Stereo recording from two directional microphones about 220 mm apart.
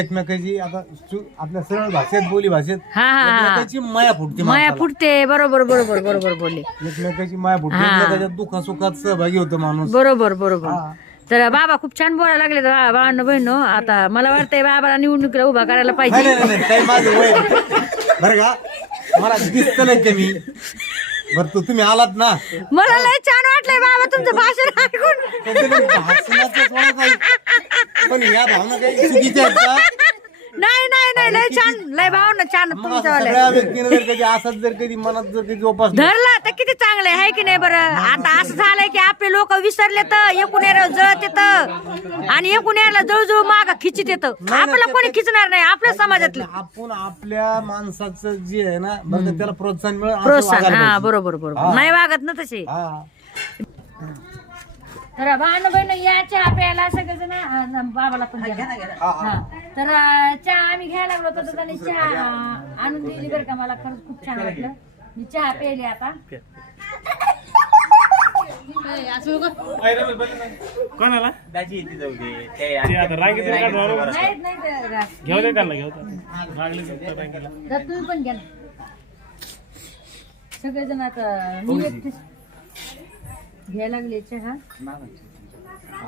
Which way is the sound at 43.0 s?
5° right (ahead or behind).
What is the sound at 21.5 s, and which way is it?
A man's voice, 25° right (ahead or behind).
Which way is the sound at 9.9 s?
30° left (ahead or behind).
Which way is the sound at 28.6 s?
55° right (ahead or behind).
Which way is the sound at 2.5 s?
25° right (ahead or behind).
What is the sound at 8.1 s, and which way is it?
Speech, 25° right (ahead or behind).